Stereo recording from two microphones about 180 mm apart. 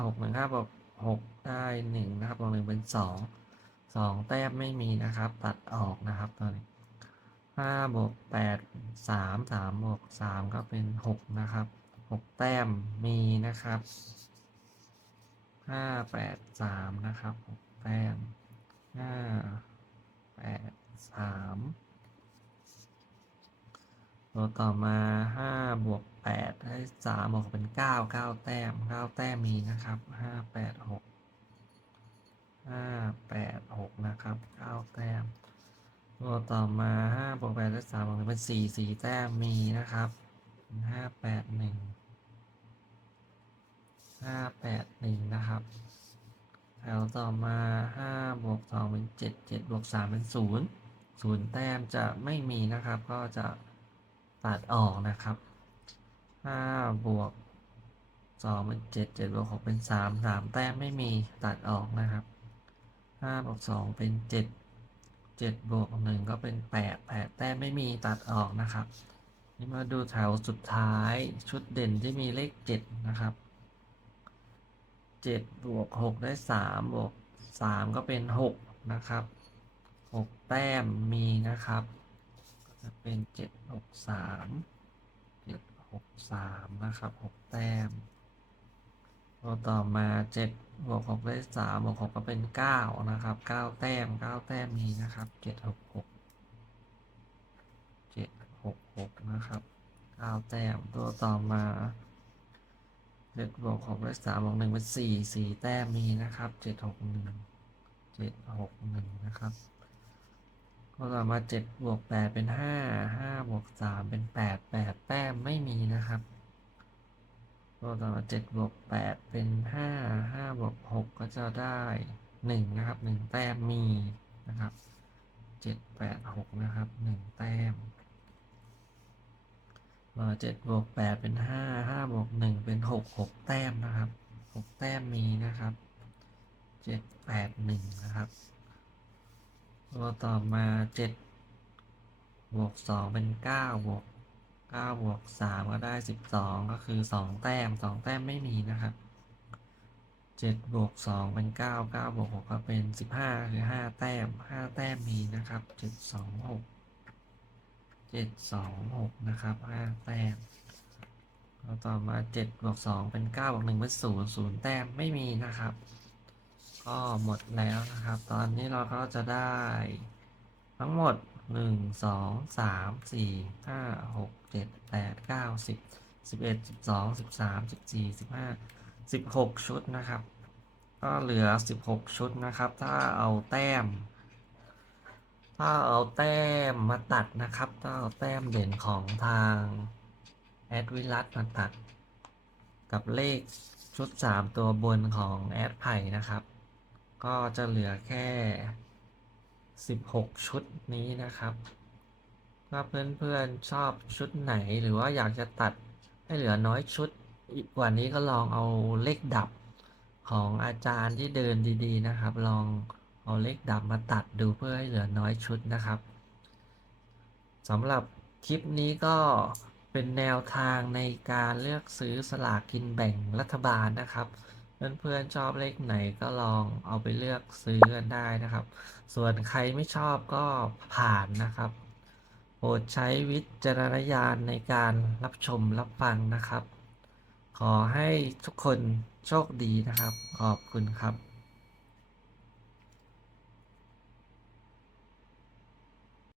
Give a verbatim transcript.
หกหนึ่งห้าบวกหกได้หนึ่งนะครับบวกหนึ่งเป็นสองสองแต้มไม่มีนะครับตัดออกนะครับตอนนี้ห้าบวกแปดสามสามบวกสามก็เป็นหกนะครับหกแต้มมีนะครับห้าแปดสามนะครับหกแต้มห้าแปดสามตัวต่อมาห้าบวกแปดได้สามบวกเป็นเก้าเก้าแต้มเก้าแต้มมีนะครับห้าแปดหกห้าแปดหกนะครับเก้าแต้มตัวต่อมาห้าบวกแปดได้สามบวกเป็นสี่สี่แต้มมีนะครับห้าแปดหนึ่งห้าแปดหนึ่งนะครับแถวต่อมาห้าบวกสองเป็นเจ็ดเจ็ดบวกสามเป็นศูนย์ศูนย์แต้มจะไม่มีนะครับก็จะตัดออกนะครับห้าบวกสองเป็นเจ็ดเจ็ดบวกหกเป็นสามสามแต้มไม่มีตัดออกนะครับห้าบวกสองเป็นเจ็ดเจ็ดบวกหนึ่งก็เป็นแปดแปดแต้มไม่มีตัดออกนะครับนี่มาดูแถวสุดท้ายชุดเด่นที่มีเลขเจ็ดนะครับเจ็ดบวกหกได้สามบวกสามก็เป็นหกนะครับหกแต้มมีนะครับก็จะเป็นเจ็ดหกสามเจ็ดหกสามนะครับหกแต้มตัวต่อมาเจ็ดบวกหกได้สามบวกหกก็เป็นเก้านะครับเก้าแต้มเก้าแต้มมีนะครับเจ็ดหกหกเจ็ดหกหกนะครับเก้าแต้มตัวต่อมาเจ็ดบวกหกได้สามบวกหนึ่งเป็นสี่สี่แต้มมีนะครับเจ็ดหกหนึ่งเจ็ดหกหนึ่งนะครับก็ต่อมาเจ็ดบวกแปดเป็นห้าห้าบวกสามเป็นแปดแปดแต้มไม่มีนะครับก็ต่อมาเจ็ดบวกแปดเป็นห้าห้าบวกหกก็จะได้หนึ่งนะครับหนึ่งแต้มมีนะครับเจ็ดแปดหกนะครับหนึ่งแต้มเจ็ดบวกแปดเป็นห้าห้าบวกหนึ่งเป็นหกหกแต้มนะครับหกแต้มมีนะครับเจ็ดแปดหนึ่งนะครับตัวต่อมาเจ็ดบวกสองเป็นเก้าบวกเก้าบวกสามก็ได้สิบสองก็คือสองแต้มสองแต้มไม่มีนะครับเจ็ดบวกสองเป็นเก้าเก้าบวกหกก็เป็นสิบห้าคือห้าแต้มห้าแต้มมีนะครับเจ็ดสองหกเจ็ดสองหกนะครับห้าแต้มแล้วต่อมาเจ็ดบวกสองเป็นเก้าบวกหนึ่งเป็นศูนย์ศูนย์แต้มไม่มีนะครับก็หมดแล้วนะครับตอนนี้เราก็จะได้ทั้งหมดหนึ่ง สอง สาม สี่ ห้า หก เจ็ด แปด เก้า สิบ สิบเอ็ด สิบสอง สิบสาม สิบสี่ สิบห้า สิบหกชุดนะครับก็เหลือสิบหกชุดนะครับถ้าเอาแต้มถ้าเอาแต้มมาตัดนะครับถ้าเอาแต้มเด่นของทางแอดวิรัตมาตัดกับเลขชุดสามตัวบนของแอดไผ่นะครับก็จะเหลือแค่สิบหกชุดนี้นะครับถ้าเพื่อนๆชอบชุดไหนหรือว่าอยากจะตัดให้เหลือน้อยชุดอีกกว่านี้ก็ลองเอาเลขดับของอาจารย์ที่เดินดีๆนะครับลองเอาเลขดับมาตัดดูเพื่อให้เหลือน้อยชุดนะครับสำหรับคลิปนี้ก็เป็นแนวทางในการเลือกซื้อสลากกินแบ่งรัฐบาลนะครับเพื่อนๆชอบเลขไหนก็ลองเอาไปเลือกซื้อกันได้นะครับส่วนใครไม่ชอบก็ผ่านนะครับโปรดใช้วิจารณญาณในการรับชมรับฟังนะครับขอให้ทุกคนโชคดีนะครับขอบคุณครับ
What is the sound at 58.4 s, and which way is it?
Speech, 15° right (ahead or behind).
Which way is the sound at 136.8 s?
15° right (ahead or behind).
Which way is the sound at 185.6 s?
15° right (ahead or behind).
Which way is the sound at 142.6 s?
10° right (ahead or behind).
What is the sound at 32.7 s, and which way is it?
Mantra, 15° right (ahead or behind).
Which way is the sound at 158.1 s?
10° right (ahead or behind).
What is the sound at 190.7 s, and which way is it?
Speech, 15° right (ahead or behind).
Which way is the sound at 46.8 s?
10° right (ahead or behind).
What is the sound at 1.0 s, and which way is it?
Speech, 15° right (ahead or behind).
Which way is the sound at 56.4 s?
15° right (ahead or behind).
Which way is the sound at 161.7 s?
10° right (ahead or behind).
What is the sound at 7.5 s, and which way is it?
Speech, 15° right (ahead or behind).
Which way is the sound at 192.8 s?
15° right (ahead or behind).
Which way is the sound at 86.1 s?
5° right (ahead or behind).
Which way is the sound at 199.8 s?
15° right (ahead or behind).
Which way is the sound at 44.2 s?
15° right (ahead or behind).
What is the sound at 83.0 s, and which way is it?
Speech, 10° right (ahead or behind).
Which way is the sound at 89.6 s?
10° right (ahead or behind).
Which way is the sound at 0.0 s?
15° right (ahead or behind).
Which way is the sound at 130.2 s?
15° right (ahead or behind).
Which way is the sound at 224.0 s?
15° right (ahead or behind).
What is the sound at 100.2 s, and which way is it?
Speech, 10° right (ahead or behind).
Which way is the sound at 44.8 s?
15° right (ahead or behind).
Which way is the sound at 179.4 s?
10° right (ahead or behind).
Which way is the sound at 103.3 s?
15° right (ahead or behind).